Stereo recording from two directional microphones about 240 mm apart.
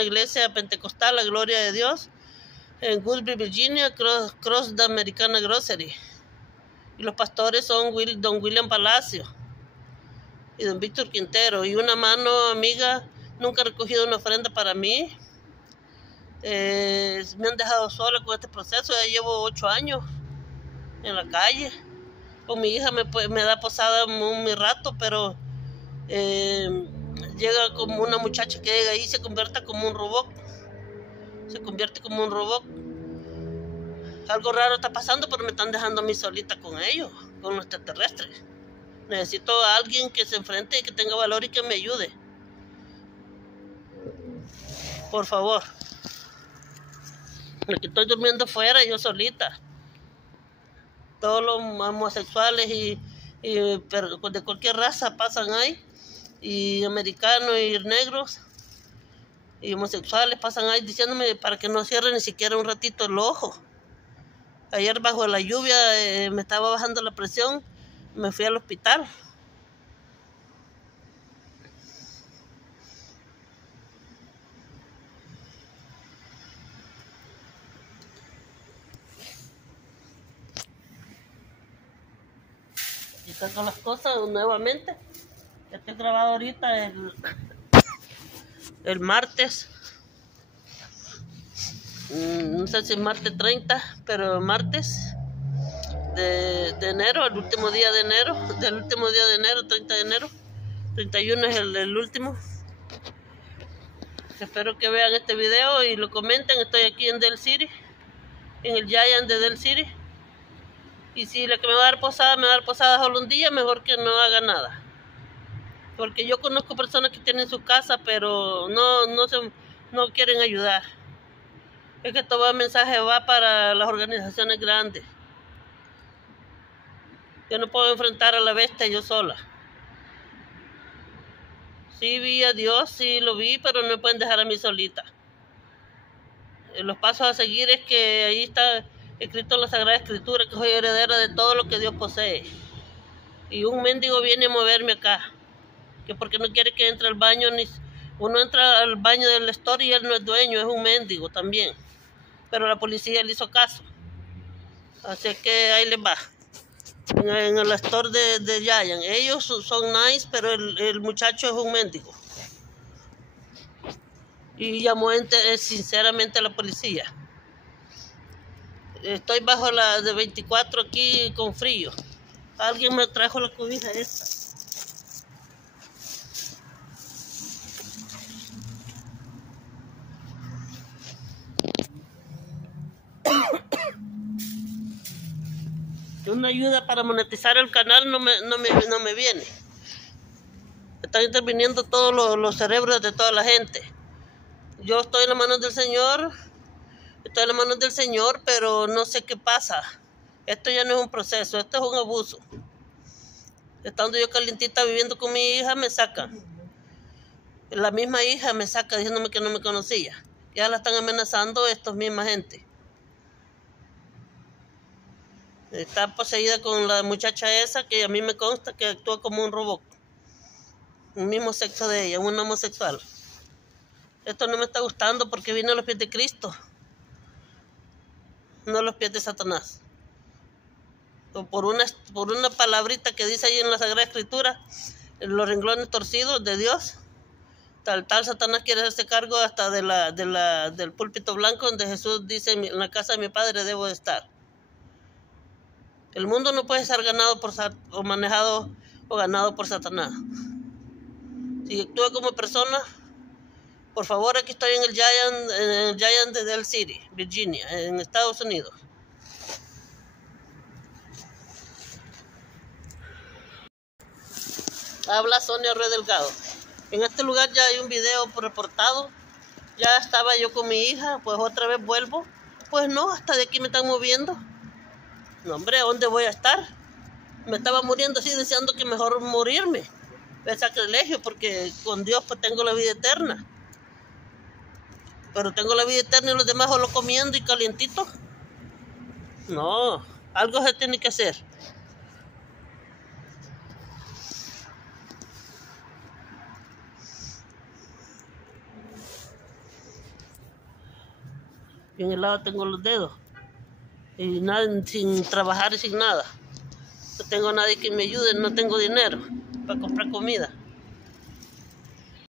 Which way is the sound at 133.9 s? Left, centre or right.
Centre.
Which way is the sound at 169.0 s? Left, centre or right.
Centre.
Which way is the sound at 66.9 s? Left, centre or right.
Centre.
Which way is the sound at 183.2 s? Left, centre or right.
Right.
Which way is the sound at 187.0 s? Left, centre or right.
Centre.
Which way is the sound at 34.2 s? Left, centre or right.
Centre.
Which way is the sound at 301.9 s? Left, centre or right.
Centre.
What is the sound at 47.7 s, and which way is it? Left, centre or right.
Speech, right.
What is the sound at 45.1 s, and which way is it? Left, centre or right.
Speech, centre.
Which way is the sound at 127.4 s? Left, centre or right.
Centre.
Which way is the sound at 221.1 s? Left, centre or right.
Centre.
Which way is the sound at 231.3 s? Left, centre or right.
Centre.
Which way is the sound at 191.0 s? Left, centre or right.
Centre.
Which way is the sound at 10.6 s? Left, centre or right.
Centre.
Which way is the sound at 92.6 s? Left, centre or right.
Centre.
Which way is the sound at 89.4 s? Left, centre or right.
Centre.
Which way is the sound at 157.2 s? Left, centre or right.
Centre.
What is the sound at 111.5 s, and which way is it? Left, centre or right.
Speech, centre.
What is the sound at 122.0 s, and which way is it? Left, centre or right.
Speech, centre.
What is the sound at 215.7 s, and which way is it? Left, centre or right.
A woman's voice, centre.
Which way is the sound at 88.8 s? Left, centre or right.
Centre.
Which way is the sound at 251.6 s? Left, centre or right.
Centre.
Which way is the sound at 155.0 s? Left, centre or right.
Centre.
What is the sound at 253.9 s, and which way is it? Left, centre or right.
A man's voice, centre.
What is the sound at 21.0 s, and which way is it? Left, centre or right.
A man's voice, centre.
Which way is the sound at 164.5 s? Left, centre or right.
Centre.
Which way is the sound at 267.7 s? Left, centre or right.
Centre.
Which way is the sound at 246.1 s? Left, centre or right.
Centre.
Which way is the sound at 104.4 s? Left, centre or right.
Centre.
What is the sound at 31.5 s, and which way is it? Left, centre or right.
A man's voice, centre.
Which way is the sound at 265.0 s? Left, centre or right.
Centre.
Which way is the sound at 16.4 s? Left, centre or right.
Centre.